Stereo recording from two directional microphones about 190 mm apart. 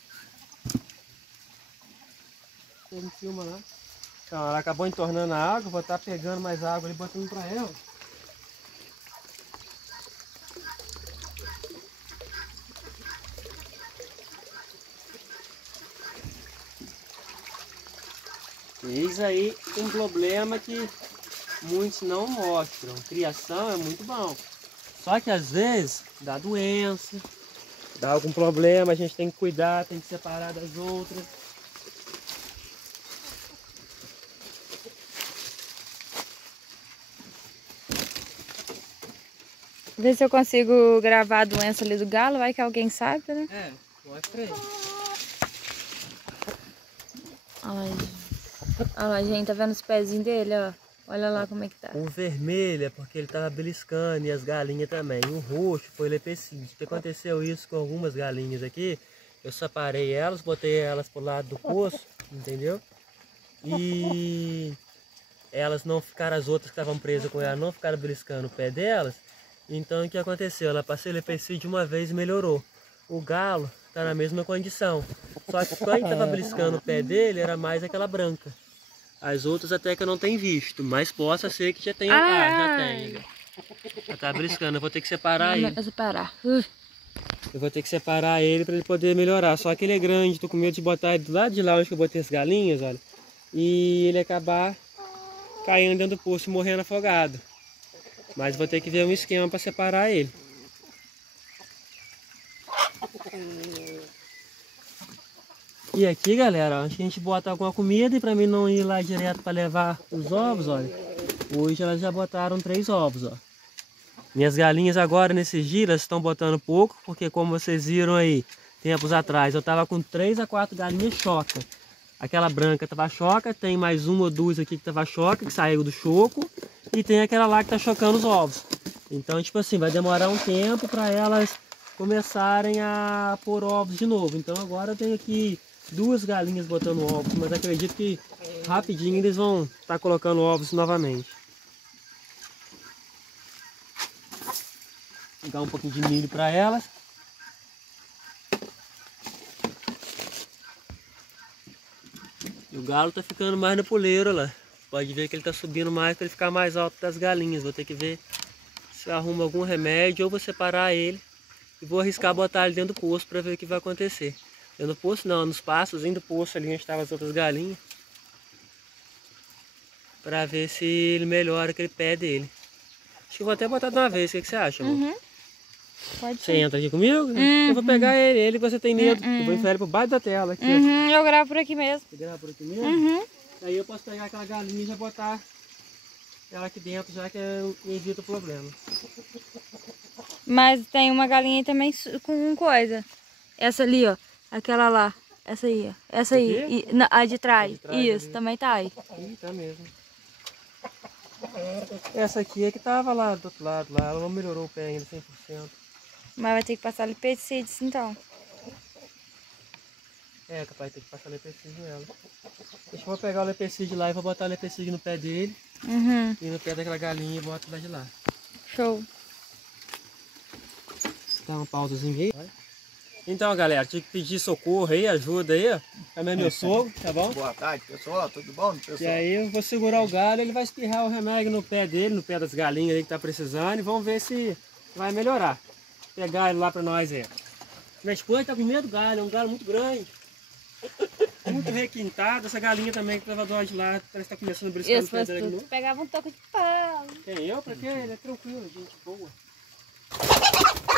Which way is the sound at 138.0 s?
5° right (ahead or behind).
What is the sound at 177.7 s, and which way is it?
Speech, 25° left (ahead or behind).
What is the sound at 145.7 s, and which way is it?
Speech, 10° left (ahead or behind).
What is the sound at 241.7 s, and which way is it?
Speech, 45° right (ahead or behind).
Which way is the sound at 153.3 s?
30° left (ahead or behind).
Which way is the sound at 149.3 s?
50° left (ahead or behind).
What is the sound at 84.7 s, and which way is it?
Speech, 10° left (ahead or behind).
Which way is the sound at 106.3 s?
Centre (ahead or behind).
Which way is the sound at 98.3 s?
25° left (ahead or behind).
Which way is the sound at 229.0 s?
50° left (ahead or behind).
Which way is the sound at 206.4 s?
5° right (ahead or behind).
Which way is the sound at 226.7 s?
40° left (ahead or behind).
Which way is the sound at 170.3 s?
15° left (ahead or behind).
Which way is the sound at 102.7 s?
35° right (ahead or behind).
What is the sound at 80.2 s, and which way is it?
Speech, 15° left (ahead or behind).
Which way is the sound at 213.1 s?
15° right (ahead or behind).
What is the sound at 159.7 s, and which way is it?
Speech, 15° left (ahead or behind).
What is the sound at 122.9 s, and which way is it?
Speech, 10° left (ahead or behind).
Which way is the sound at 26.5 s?
Centre (ahead or behind).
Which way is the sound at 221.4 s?
25° left (ahead or behind).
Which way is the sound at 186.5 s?
Centre (ahead or behind).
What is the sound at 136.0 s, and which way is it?
Speech, 10° left (ahead or behind).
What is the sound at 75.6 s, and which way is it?
Speech, 5° right (ahead or behind).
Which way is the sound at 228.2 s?
5° right (ahead or behind).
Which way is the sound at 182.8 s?
20° left (ahead or behind).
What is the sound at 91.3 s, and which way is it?
Speech, 30° left (ahead or behind).